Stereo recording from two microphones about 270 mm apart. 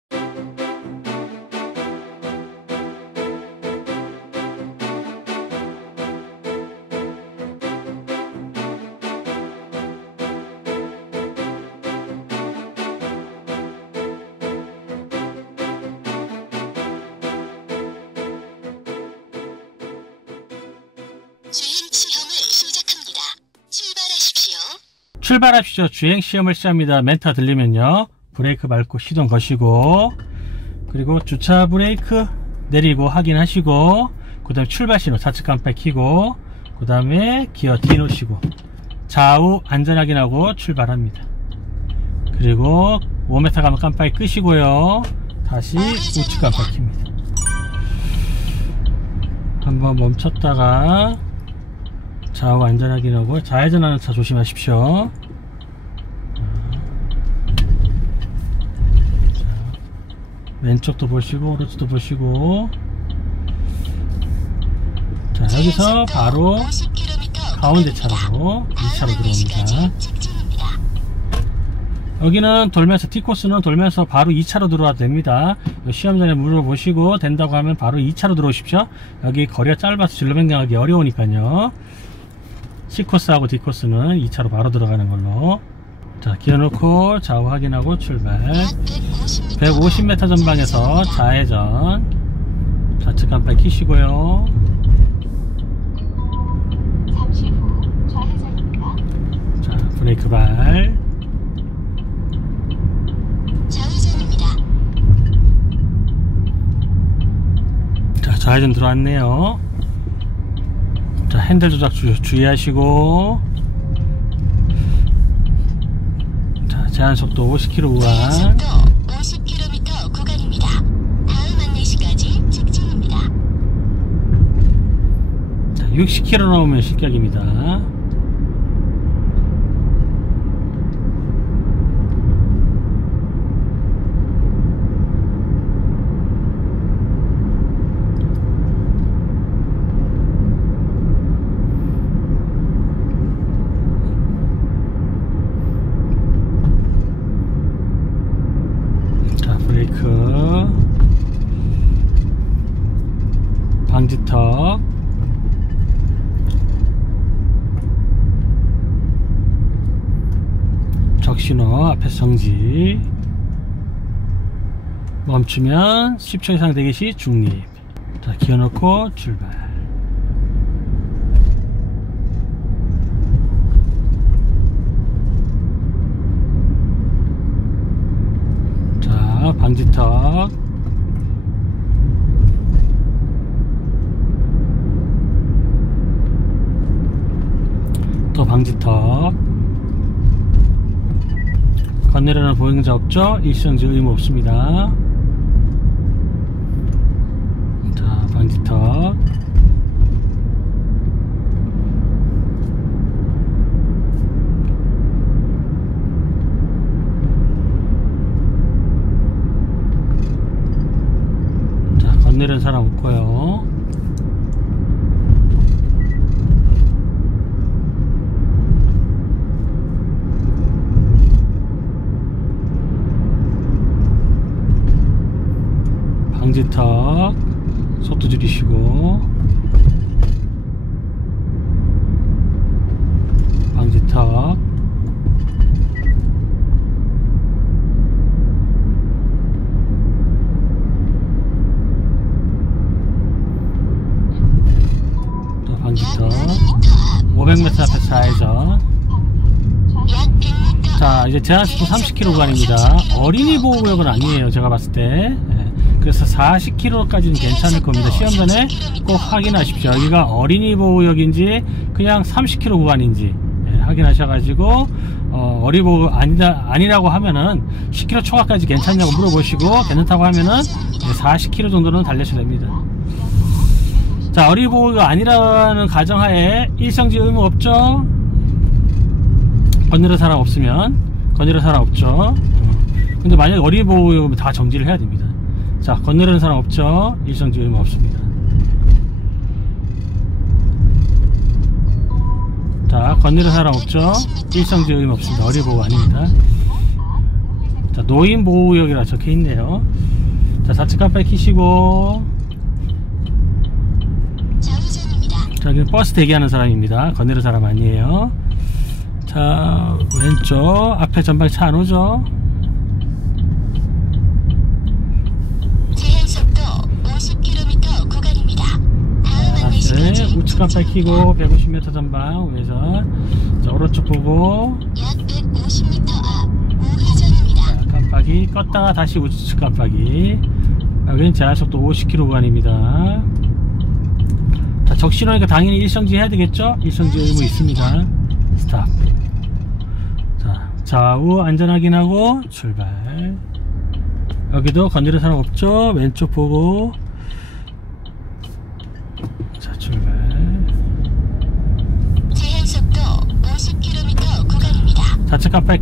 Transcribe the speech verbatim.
출발합시다. 주행시험을 시작합니다. 멘트 들리면요 브레이크 밟고 시동 거시고, 그리고 주차 브레이크 내리고 확인하시고, 그 다음에 출발 신호 좌측 깜빡 켜고, 그 다음에 기어 D 놓으시고 좌우 안전 확인하고 출발합니다. 그리고 오 미터 가면 깜빡이 끄시고요, 다시 우측 깜빡 킵니다. 한번 멈췄다가 좌우 안전 확인하고, 좌회전하는 차 조심하십시오. 자, 왼쪽도 보시고 오른쪽도 보시고. 자, 여기서 바로 가운데 차로 이 차로 들어옵니다. 여기는 돌면서 T코스는 돌면서 바로 이 차로 들어와도 됩니다. 시험장에 물어보시고 된다고 하면 바로 이 차로 들어오십시오. 여기 거리가 짧아서 진로 변경하기 어려우니까요. C코스하고 D코스는 이 차로 바로 들어가는 걸로. 자, 기어 놓고 좌우 확인하고 출발. 백오십 미터 전방에서 좌회전 좌측 깜빡 켜시고요. 잠시 후 좌회전입니다. 자, 브레이크 발. 좌회전입니다. 자, 좌회전 들어왔네요. 자, 핸들 조작 주, 주의하시고. 자, 제한속도 오십 킬로미터 우한. 오십 킬로미터 구간입니다. 다음 안내시까지 직진입니다. 자, 육십 킬로미터 나오면 실격입니다. 방지턱. 적신호 앞에서 정지. 멈추면 십 초 이상 대기 시 중립. 자, 기어 놓고 출발. 자, 방지턱. 또 방지턱. 건너려는 보행자 없죠? 일시정지 의무 없습니다. 자, 방지턱. 자, 건너려는 사람 없고요. 방지턱 속도 줄이시고, 방지턱. 또 방지턱. 오백 미터 앞에 좌회전. 자, 이제 제한속도 삼십 킬로미터 구간입니다. 어린이 보호구역은 아니에요, 제가 봤을 때. 그래서 사십 킬로미터까지는 괜찮을 겁니다. 시험 전에 꼭 확인하십시오. 여기가 어린이 보호구역인지 그냥 삼십 킬로미터 구간인지 예, 확인하셔가지고 어, 어린이 보호 아니다, 아니라고 하면은 십 킬로미터 초과까지 괜찮냐고 물어보시고, 괜찮다고 하면은 예, 사십 킬로미터 정도는 달려셔야 됩니다. 자, 어린이 보호가 아니라는 가정하에 일성지 의무 없죠? 건너려 사람 없으면, 건너려 사람 없죠? 어. 근데 만약에 어린이 보호면 다 정지를 해야 됩니다. 자, 건너려는 사람 없죠? 일성지 의무 없습니다. 자, 건너려는 사람 없죠? 일성지 의무 없습니다. 어린이 보호 아닙니다. 자, 노인 보호구역이라 적혀 있네요. 자, 좌측 깜빡이 켜시고. 자, 여기는 버스 대기하는 사람입니다. 건너려는 사람 아니에요. 자, 왼쪽 앞에 전방에 차 안 오죠? 네, 우측 깜빡이 켜고 백오십 미터 전방 우회전. 자, 오른쪽 보고. 약 백오십 미터 앞 우회전입니다. 자, 깜빡이 껐다가 다시 우측 깜빡이. 여기는 제한속도 오십 킬로미터 구간입니다. 자, 적신호니까 당연히 일성지 해야 되겠죠? 일성지 의무 있습니다. 스탑. 자, 좌우 안전 확인하고 출발. 여기도 건드릴 사람 없죠? 왼쪽 보고. 자, 출발. 제한속도 오십 킬로미터 구간입니다. 좌측 깜빡이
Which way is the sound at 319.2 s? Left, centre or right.
Centre.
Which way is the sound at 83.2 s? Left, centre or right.
Left.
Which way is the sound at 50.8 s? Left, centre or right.
Left.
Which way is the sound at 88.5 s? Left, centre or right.
Centre.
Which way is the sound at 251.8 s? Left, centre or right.
Centre.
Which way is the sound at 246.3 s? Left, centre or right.
Centre.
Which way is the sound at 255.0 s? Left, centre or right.
Left.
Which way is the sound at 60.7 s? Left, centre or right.
Left.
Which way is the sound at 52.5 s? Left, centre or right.
Left.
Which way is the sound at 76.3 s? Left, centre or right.
Left.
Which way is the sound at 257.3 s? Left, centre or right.
Centre.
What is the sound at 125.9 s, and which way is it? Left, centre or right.
Speech, left.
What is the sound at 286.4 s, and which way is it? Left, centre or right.
Speech, left.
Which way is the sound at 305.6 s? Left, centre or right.
Left.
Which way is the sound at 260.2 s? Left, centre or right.
Left.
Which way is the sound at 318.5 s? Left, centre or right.
Centre.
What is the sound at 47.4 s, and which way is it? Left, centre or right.
Music, centre.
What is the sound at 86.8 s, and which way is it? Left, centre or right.
Speech, left.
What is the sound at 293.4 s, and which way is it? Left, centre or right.
Speech, centre.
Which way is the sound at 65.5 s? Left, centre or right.
Centre.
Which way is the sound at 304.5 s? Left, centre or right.
Centre.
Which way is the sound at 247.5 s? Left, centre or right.
Centre.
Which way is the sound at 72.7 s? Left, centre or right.
Left.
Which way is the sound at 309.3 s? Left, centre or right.
Left.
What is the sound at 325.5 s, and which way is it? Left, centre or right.
Vehicle, centre.